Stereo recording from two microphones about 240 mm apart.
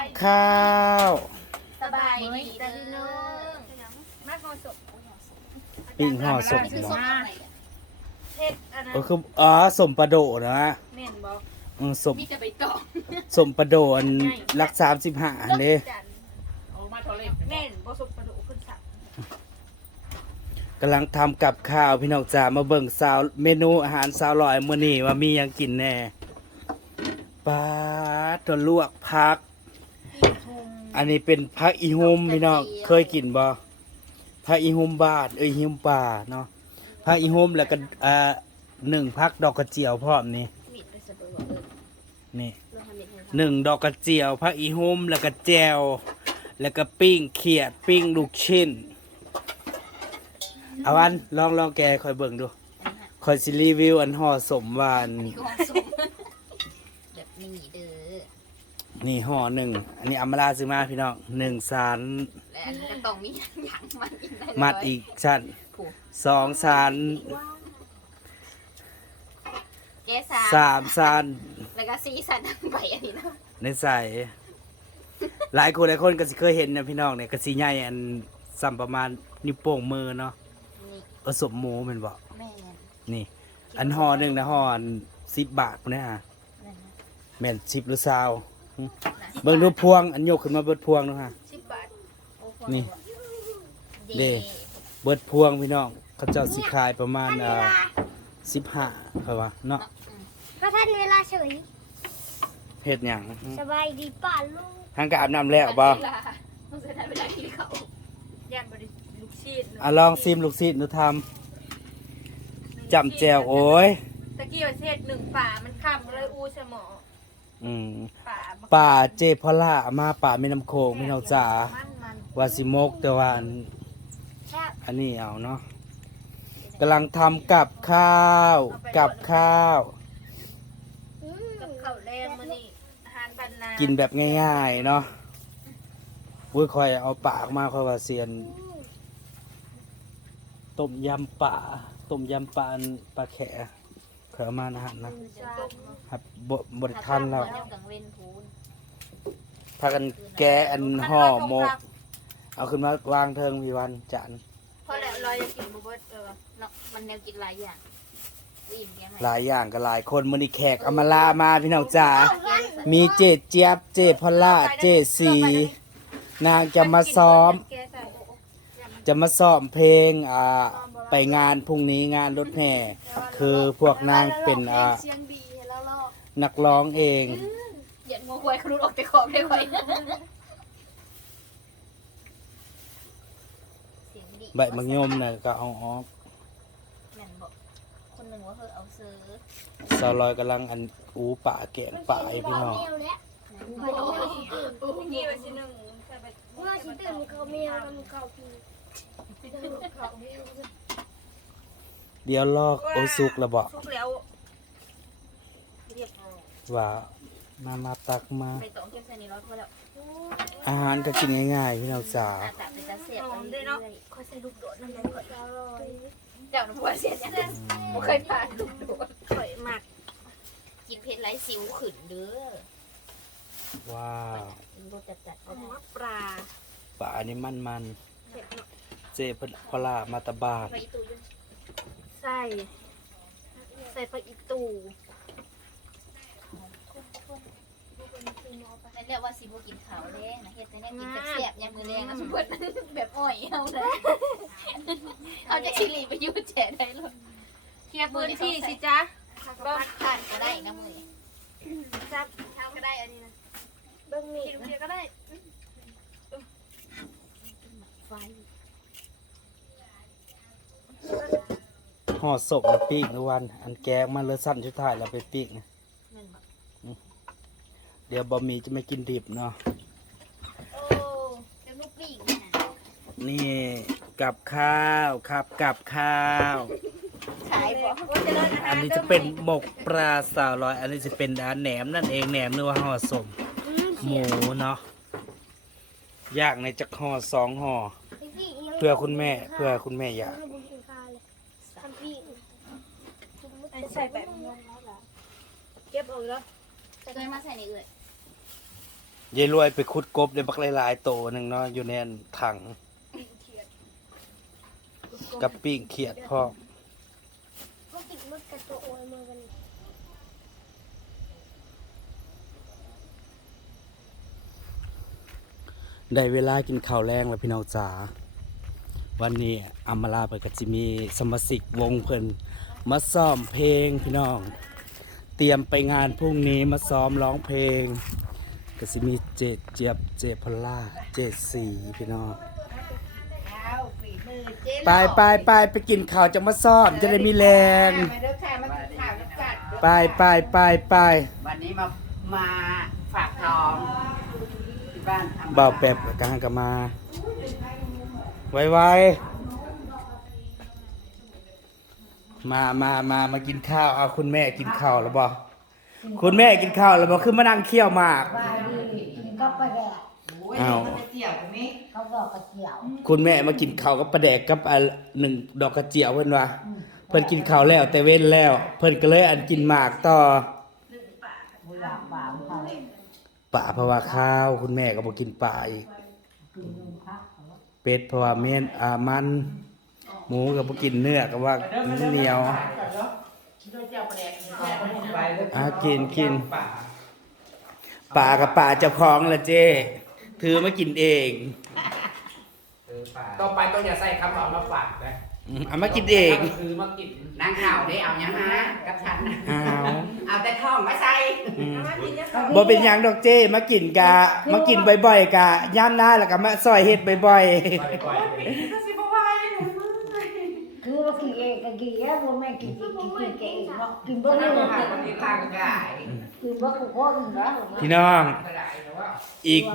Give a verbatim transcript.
ข้าวสบายดีจ้าพี่น้องมาห่อศพปิ้งห่อศพบ่เฮ็ดอันนั้นก็คืออ๋อสมปลาโดนะแม่นบ่อือสมมีแต่ใบตองสมปลาโดอันรักสามสิบห้าอันเด้โอ้มาทอเล็บแม่นบ่สมปลาโดขึ้นสักกำลังทำกับข้าวพี่น้องจ๋ามาเบิ่งสาวเมนูอาหารสาวลอยมื้อนี้ว่ามีหยังกินแน่ปลาตัวลวกผักอันนี้เป็นผักอีหุ่มพี่น้องเคยกินบ่ผักอีหุ่มบาดเอ้ยหิมป่าเนาะผักอีหุ่มแล้วก็อ่าหนึ่งผักดอกกระเจียวพร้อมนี่นี่หนึ่งดอกกระเจียวผักอีหุ่มแล้วก็แจ่วแล้วก็ปิ้งเขียดปิ้งลูกชิ้นเอาอันลองลองแกคอยเบิ่งดูคอยสิรีวิวอันห่อสมหวานแบบนี้เด้อนี่ห่อหนึ่งอันนี้อัมราซื้อมาพี่น้องหนึ่งสานและอันนี้ก็ต้องมีอย่างมัดอีกมัดอีกชั้นสองสานสามสานแล้วก็สี่สานทั้งใบอันนี้เนาะในใส่หลายคนหลายคนก็สิเคยเห็นนะพี่น้องเนี่ยกระสีใหญ่อันซ้ำประมาณนิ้วโป้งมือเนาะผสมหมูเป็นบ่นี่อันห่อหนึ่งนะห่อสิบบาทนะฮะแม่นสิบหรือซาวเบิ่งดูพวงอันยกขึ้นมาเบิดพวงนะฮะสิบบาทนี่เด้เบิดพวงพี่น้องเขาเจ้าสิขายประมาณอ่าสิบห้าเขาว่าเนาะพระท่านเวลาเฉยเฮ็ดหยังสบายดีป่ะลูกทางก็อาบน้ำแล้วบ่ต้องใช้เวลากินข้าวย่างบ่ได้ลูกชิ้นอ่ะลองซิมลูกชิ้นดูทำจำแจวโอ้ยตะกี้ว่าเฮ็ดหนึ่งป่ามันค่ำเลยอูสมออืมป่าเจพล่ามาป่าแม่น้ำโขงพี่น้องจ๋าวาสิมกแต่ว่าอันนี้เอาเนาะกำลังทำกับข้าวกับข้าวกับข้าวแรงมื้อนี้อาหารบ้านนากินแบบง่ายๆเนาะอุ้ยคอยเอาปากมาคอยว่าเซียนต้มยำป่าต้มยำปลาปลาแขะเขยมานะฮะนะครับบดทันแล้วพากันแกะอันห่อหมกเอาขึ้นมาวางเทิงพี่วันจานเพราะแล้วเราจะกินบุบเออมันแนวกินหลายอย่างหลายอย่างก็หลายคนมื้อนี้แขกเอามาลามาพี่น้องจ๋ามีเจเจี๊ยบเจพล่าเจสีนางจะมาซ้อมจะมาซ้อมเพลงอ่าไปงานพรุ่งนี้งานรถแห่คือพวกนางเป็นอ่านักร้องเองเหยียดงัวควายครุดออกจากขอบได้ไว้ใบมังยมน่ะก็เอาออกคนหนึ่งว่าเธอเอาซื้อสาวลอยกำลังอันอูป่าแกงป่าไอ้พี่น้องนี่ไปชิ้นหนึ่งเมื่อชิ้นตื่นเขาเมียวมันเขาพี่เดี๋ยวลอกโอซุกระบอกว่ามามาตักมาอาหารก็กินง่ายๆพี่น้องจ๋าเจ้าหนูว่าเสียเนี่ยไม่เคยผ่านลูกโดดข่อยหมัก กินเผ็ดไรสิวขึ้นเด้อว้าวรสจัดๆเอามาปลาปลาอันนี้มันมันเจ็บพลามาตะบานใส่ใส่ปลาอีตูนั่นเรียกว่าสิบกินขาวแดงนะเฮ็ดแต่เนี่ยกินแบบแซ่บยังมือแดงนะสมบูรณ์แบบอ้อยเอาเลยเอาจากชิลีไปยูแฉะได้เลยเคลียร์พื้นที่สิจ๊ะก็ผ่านก็ได้นะมือจับเท้าก็ได้อันนี้นะเบิ้งนี่เคลียร์ก็ได้ไฟห่อศพมาปีกในวันอันแกงมันเลยสั้นชุดท้ายเราไปปีกนะเดี๋ยวบะหมี่จะไม่กินดิบเนาะโอ้เดี๋ยวลูกปีกนี่นะนี่กับข้าวครับกับข้าวขายบ่อันนี้จะเป็นหมกปลาสาวลอยอันนี้จะเป็นแหนมนั่นเองแหนมเนื้อห่อสมหมูเนาะย่างในจักห่อสองห่อเพื่อคุณแม่เพื่อคุณแม่อยากใส่แบบเก็บเอาแล้วจะเลยมาใส่ในเอื่อยยายรวยไปขุดกบในบักหลายๆโตหนึ่งเนาะอยู่ในถังกับปิ้งเขียดพ่อได้เวลากินข้าวแรงแล้วพี่น้องจ๋าวันนี้อัมมาลาไปกับจิมีสมาชิกวงเพิ่นมาซ้อมเพลงพี่น้องเตรียมไปงานพรุ่งนี้มาซ้อมร้องเพลงก็สิมีเจดเจี๊ยบเจดพล่าเจดสีพี่น้องไปไปไปไปกินข้าวจะมาซ้อมจะได้มีแรงไปไปไปไปวันนี้มามาฝากทองที่บ้านบ่าวแป๊บกับกางกับมาไวไวมามามามากินข้าวเอาคุณแม่กินข้าวแล้วบ่คุณแม่กินข้าวแล้วบ่คือมานั่งเคี่ยวหมากก็ปลาแดกอ้าวเขาบอกกระเจียวคุณแม่มากินข้าวกับปลาแดกกับอันหนึ่งดอกกระเจียวเพิ่นว่าเพิ่นกินข้าวแล้วแต่เว้นแล้วเพิ่นก็เลยอันกินหมากต่อป่าเพราะว่าข้าวคุณแม่ก็บ่กินป่าอีกเป็ดเพราะว่าเม่นอ่ามันหมูกับกินเนื้อกับว่าเหนียวอ่ะกินกินป่ากับป่าเจ้าของละเจ้ถือมากินเองต่อไปต้องอย่าใส่คำเอามาฝากเลยเอามากินเองคือมากินนางข่าวได้เอาอย่างนะกับฉันเอาเอาแต่ท้องมาใส่บ่เป็นอย่างดอกเจ้มากินกะมากินบ่อยๆกะย่านหน้าแล้วก็มาซอยเฮ็ดบ่อยๆคือว่ากินเองก็กินแล้วบ่แม่กินกินกินเองเนาะกินบ่ได้หรอกกินทางกายกินบ่คุ้มๆเนาะพี่น้องอีก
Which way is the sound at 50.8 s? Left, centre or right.
Centre.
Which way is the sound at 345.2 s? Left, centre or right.
Centre.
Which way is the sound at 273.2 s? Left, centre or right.
Centre.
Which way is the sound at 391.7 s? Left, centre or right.
Left.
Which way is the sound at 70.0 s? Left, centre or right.
Centre.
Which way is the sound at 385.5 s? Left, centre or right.
Centre.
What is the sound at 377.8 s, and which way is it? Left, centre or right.
A man's voice, centre.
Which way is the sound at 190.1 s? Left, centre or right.
Centre.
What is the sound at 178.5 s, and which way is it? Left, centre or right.
Speech, centre.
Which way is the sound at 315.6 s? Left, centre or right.
Centre.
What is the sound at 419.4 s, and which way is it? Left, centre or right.
Speech, centre.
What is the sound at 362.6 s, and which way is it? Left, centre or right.
A man's voice, centre.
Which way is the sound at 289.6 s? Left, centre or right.
Left.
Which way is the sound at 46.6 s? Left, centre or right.
Centre.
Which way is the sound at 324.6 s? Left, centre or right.
Centre.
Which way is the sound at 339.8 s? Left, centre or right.
Centre.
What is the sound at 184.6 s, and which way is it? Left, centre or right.
Speech, centre.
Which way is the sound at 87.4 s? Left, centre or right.
Centre.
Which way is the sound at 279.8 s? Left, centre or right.
Centre.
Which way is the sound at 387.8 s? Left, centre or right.
Centre.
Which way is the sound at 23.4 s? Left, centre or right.
Centre.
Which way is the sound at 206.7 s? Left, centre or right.
Centre.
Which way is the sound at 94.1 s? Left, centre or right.
Centre.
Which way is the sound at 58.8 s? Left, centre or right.
Centre.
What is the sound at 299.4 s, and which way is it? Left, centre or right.
Speech, centre.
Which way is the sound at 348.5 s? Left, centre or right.
Centre.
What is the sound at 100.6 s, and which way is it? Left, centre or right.
Speech, right.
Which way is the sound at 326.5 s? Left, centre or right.
Left.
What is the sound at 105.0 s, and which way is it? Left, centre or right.
Speech, centre.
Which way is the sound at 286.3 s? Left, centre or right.
Centre.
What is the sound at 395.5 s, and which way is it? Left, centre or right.
A man's voice, centre.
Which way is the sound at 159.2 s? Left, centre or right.
Centre.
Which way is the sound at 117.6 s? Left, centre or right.
Centre.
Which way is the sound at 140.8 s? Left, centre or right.
Left.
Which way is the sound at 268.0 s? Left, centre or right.
Centre.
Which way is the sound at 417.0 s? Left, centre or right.
Centre.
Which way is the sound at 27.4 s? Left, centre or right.
Centre.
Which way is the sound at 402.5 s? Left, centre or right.
Centre.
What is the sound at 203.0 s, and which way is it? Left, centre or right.
Speech, left.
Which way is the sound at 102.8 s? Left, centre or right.
Centre.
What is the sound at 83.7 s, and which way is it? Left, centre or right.
A woman's voice, centre.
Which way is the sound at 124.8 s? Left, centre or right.
Centre.